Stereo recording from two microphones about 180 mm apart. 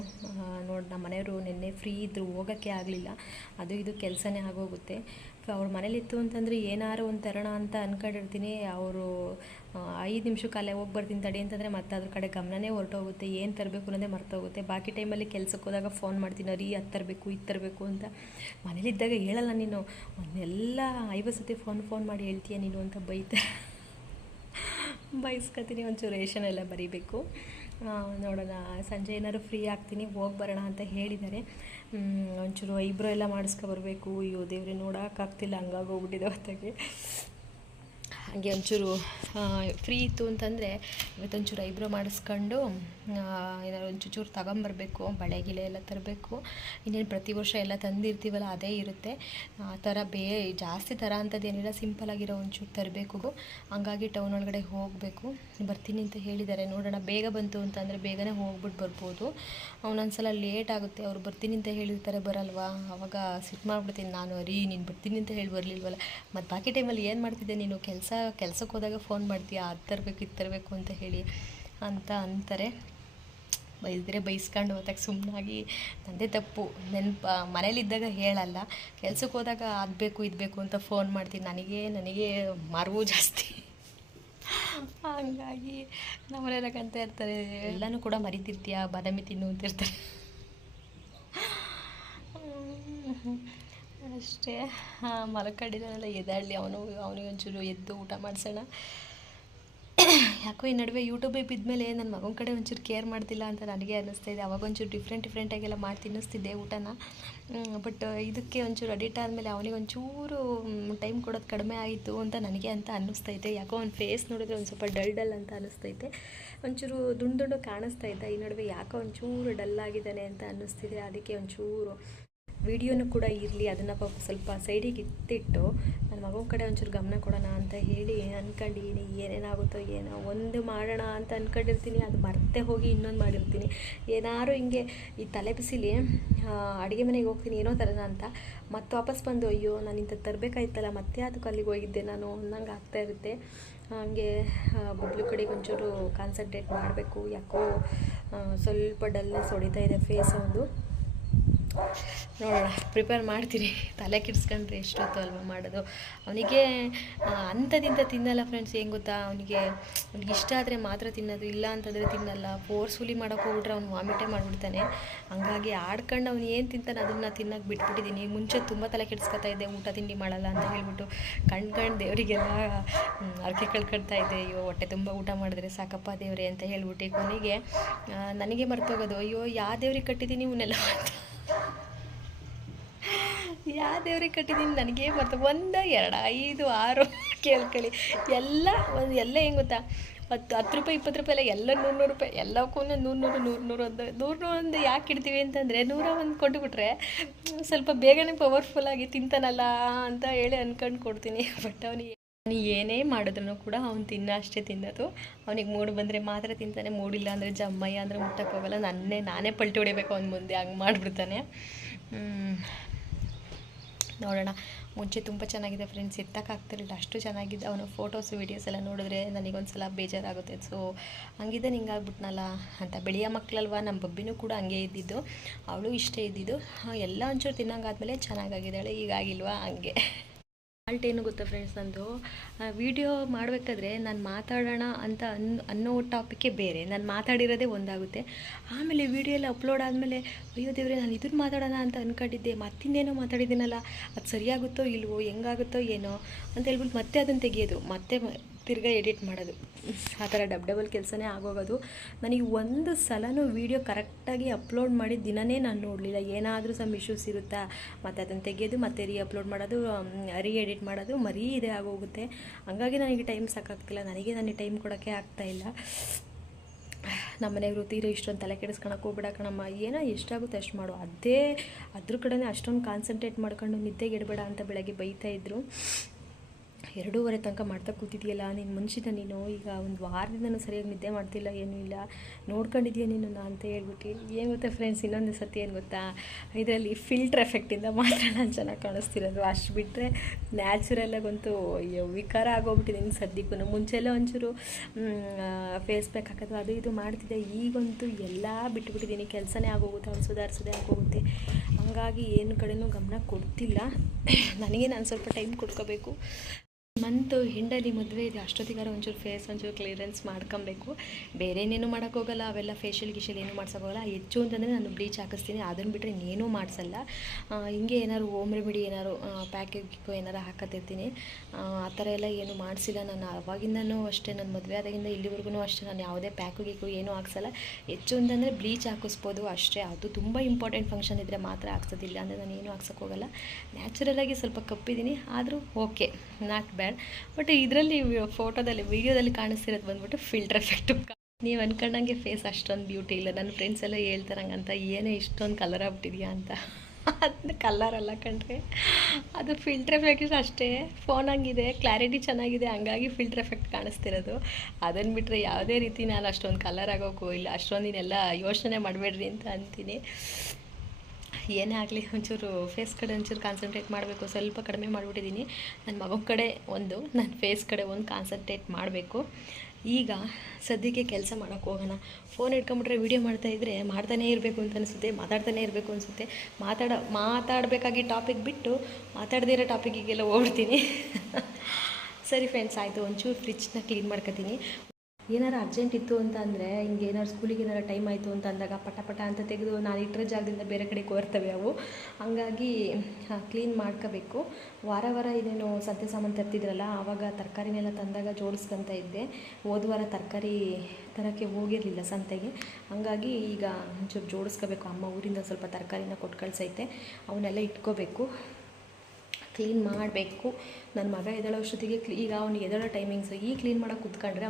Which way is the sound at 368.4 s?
5° left (ahead or behind).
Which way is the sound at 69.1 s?
5° left (ahead or behind).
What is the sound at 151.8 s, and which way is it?
Speech, 35° left (ahead or behind).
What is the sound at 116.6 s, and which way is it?
A woman's voice, 5° left (ahead or behind).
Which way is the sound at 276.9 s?
5° left (ahead or behind).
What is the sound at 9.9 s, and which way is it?
A woman's voice, 5° left (ahead or behind).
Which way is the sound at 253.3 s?
5° left (ahead or behind).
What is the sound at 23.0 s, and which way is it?
Speech, 5° left (ahead or behind).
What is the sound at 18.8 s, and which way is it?
A woman's voice, 5° left (ahead or behind).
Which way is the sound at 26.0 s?
10° left (ahead or behind).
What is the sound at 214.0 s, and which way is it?
A woman's voice, 10° left (ahead or behind).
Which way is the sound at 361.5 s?
10° left (ahead or behind).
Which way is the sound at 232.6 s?
5° left (ahead or behind).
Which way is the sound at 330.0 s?
5° left (ahead or behind).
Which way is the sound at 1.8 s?
5° left (ahead or behind).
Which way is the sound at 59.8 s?
10° left (ahead or behind).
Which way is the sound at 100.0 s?
15° left (ahead or behind).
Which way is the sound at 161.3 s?
10° left (ahead or behind).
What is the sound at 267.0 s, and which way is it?
A woman's voice, 5° left (ahead or behind).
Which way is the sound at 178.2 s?
10° left (ahead or behind).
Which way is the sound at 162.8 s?
5° left (ahead or behind).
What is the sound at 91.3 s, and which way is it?
Gasp, 15° left (ahead or behind).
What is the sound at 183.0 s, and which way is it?
Gasp, 10° left (ahead or behind).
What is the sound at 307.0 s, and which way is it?
A woman's voice, centre (ahead or behind).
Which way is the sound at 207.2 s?
5° left (ahead or behind).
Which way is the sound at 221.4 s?
10° left (ahead or behind).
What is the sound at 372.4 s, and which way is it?
A woman's voice, 5° left (ahead or behind).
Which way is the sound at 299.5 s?
10° left (ahead or behind).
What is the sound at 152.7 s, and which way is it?
A woman's voice, centre (ahead or behind).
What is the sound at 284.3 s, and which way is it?
A woman's voice, 5° left (ahead or behind).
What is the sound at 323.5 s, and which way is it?
A woman's voice, 5° left (ahead or behind).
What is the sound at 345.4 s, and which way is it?
A woman's voice, 5° left (ahead or behind).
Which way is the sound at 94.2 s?
20° left (ahead or behind).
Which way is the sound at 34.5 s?
10° left (ahead or behind).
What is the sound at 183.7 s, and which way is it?
A woman's voice, 10° left (ahead or behind).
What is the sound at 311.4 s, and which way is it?
A woman's voice, centre (ahead or behind).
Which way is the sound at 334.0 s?
5° left (ahead or behind).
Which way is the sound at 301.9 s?
5° left (ahead or behind).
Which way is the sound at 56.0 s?
5° left (ahead or behind).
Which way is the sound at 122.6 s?
5° left (ahead or behind).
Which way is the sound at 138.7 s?
5° left (ahead or behind).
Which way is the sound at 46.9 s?
10° left (ahead or behind).